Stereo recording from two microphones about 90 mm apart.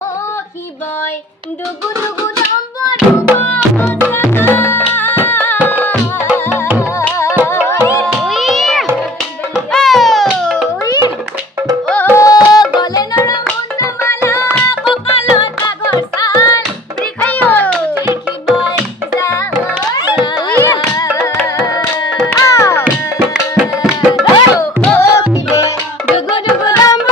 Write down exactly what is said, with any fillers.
Oh, he boy, dugu dugu dumbo dumbo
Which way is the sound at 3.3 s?
20° left (ahead or behind).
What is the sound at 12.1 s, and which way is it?
Music, 40° left (ahead or behind).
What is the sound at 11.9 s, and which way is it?
Music, 20° left (ahead or behind).